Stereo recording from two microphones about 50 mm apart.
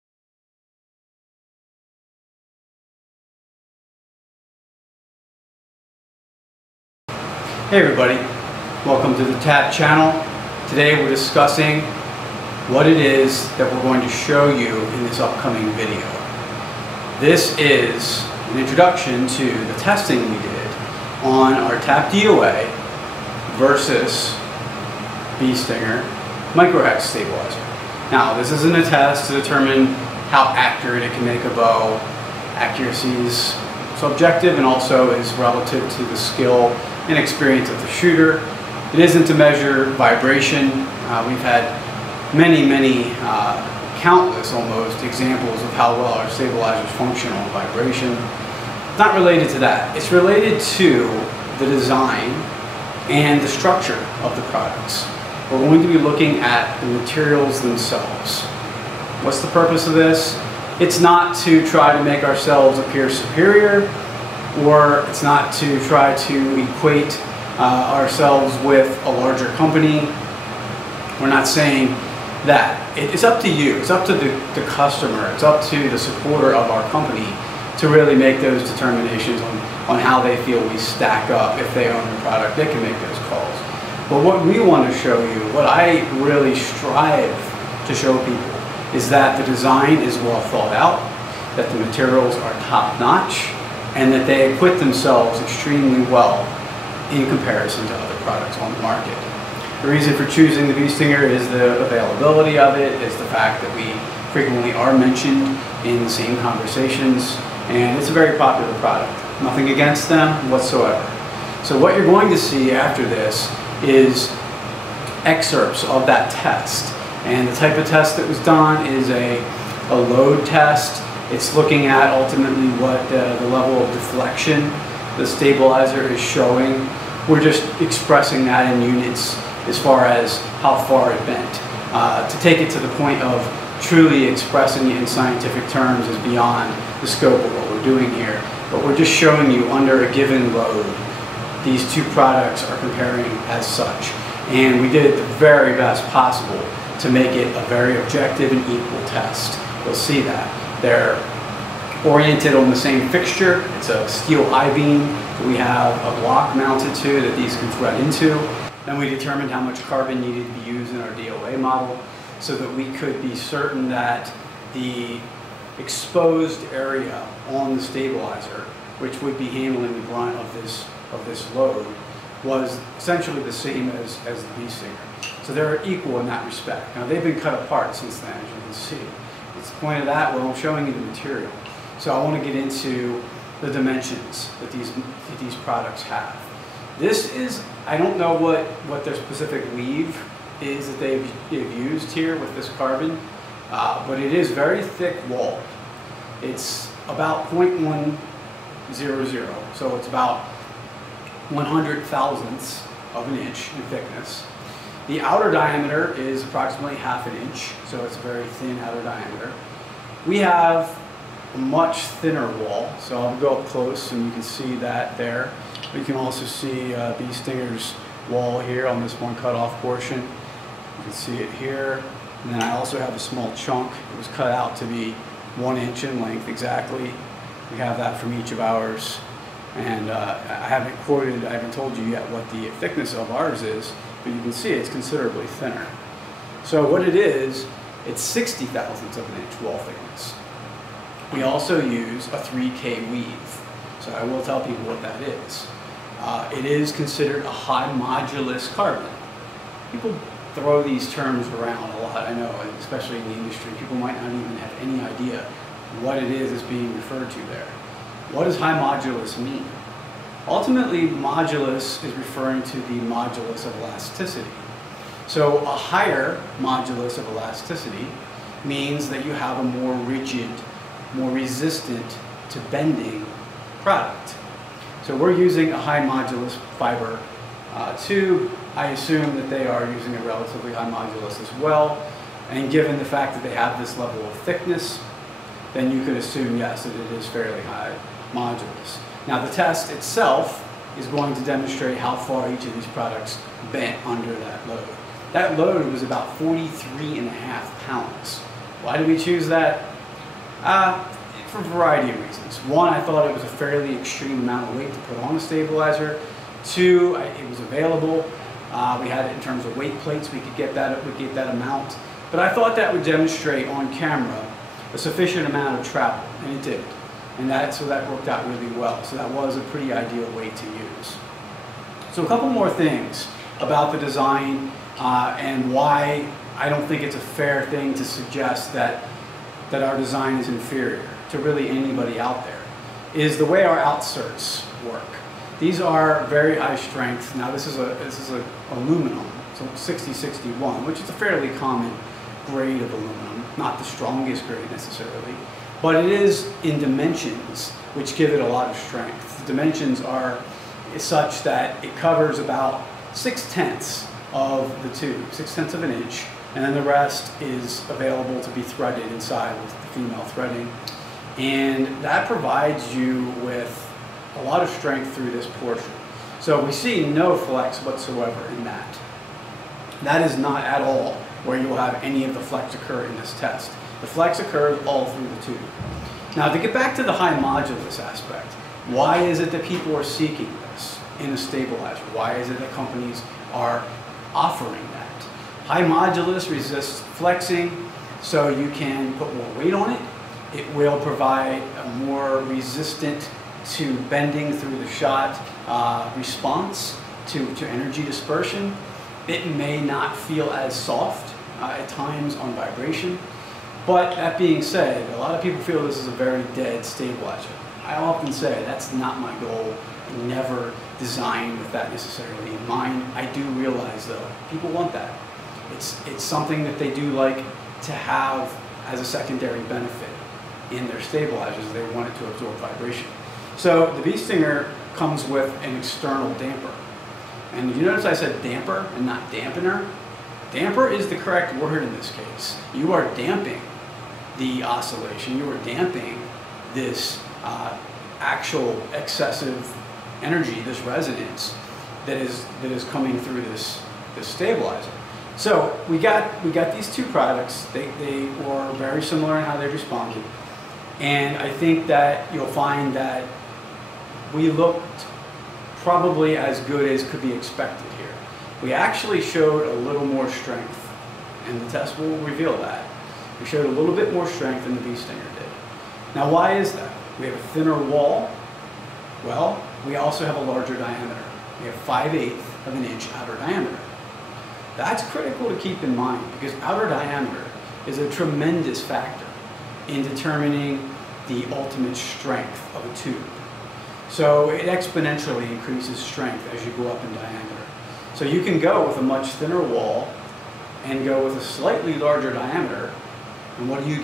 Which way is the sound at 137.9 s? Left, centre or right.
Right.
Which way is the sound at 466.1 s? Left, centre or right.
Centre.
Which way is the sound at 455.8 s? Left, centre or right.
Centre.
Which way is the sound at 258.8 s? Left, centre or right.
Centre.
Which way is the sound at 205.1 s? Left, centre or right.
Centre.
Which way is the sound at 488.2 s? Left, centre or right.
Centre.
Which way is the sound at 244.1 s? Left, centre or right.
Centre.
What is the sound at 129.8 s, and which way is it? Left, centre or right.
Speech, centre.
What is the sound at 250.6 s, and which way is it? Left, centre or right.
Speech, centre.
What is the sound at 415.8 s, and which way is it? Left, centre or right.
Speech, centre.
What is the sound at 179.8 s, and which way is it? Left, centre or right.
Speech, centre.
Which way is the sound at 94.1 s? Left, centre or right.
Centre.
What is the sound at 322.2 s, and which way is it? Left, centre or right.
Speech, centre.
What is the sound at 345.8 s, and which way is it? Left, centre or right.
Speech, centre.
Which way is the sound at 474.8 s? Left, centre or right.
Centre.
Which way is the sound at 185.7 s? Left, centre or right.
Centre.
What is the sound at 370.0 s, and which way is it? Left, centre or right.
Speech, centre.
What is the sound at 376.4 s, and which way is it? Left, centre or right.
Speech, centre.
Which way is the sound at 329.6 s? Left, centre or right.
Centre.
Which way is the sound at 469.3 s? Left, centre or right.
Centre.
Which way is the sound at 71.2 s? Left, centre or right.
Centre.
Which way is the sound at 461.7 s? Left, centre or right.
Centre.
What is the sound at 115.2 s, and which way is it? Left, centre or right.
Speech, centre.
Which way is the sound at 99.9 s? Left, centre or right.
Centre.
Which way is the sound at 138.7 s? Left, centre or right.
Centre.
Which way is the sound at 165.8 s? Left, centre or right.
Centre.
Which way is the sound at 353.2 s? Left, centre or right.
Centre.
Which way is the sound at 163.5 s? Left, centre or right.
Centre.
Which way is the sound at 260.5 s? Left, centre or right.
Centre.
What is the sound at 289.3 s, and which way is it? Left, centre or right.
A man's voice, centre.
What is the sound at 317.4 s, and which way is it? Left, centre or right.
Speech, centre.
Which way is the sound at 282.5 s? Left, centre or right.
Centre.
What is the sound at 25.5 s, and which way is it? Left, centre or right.
A man's voice, centre.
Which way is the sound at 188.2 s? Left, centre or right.
Centre.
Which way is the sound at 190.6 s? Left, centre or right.
Centre.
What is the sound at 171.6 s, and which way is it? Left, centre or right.
Speech, centre.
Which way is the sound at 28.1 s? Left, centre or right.
Centre.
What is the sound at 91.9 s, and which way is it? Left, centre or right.
Speech, centre.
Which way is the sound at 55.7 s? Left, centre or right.
Centre.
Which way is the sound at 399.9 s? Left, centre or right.
Centre.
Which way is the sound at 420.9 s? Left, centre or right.
Centre.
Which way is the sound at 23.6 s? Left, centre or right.
Centre.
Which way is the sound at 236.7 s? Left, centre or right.
Centre.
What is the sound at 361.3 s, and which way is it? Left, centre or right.
Speech, centre.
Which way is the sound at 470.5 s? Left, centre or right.
Centre.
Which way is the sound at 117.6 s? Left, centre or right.
Centre.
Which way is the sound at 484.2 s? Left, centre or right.
Centre.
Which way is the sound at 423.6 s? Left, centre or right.
Centre.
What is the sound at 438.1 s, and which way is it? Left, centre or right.
Speech, centre.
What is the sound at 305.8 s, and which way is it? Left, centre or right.
Speech, centre.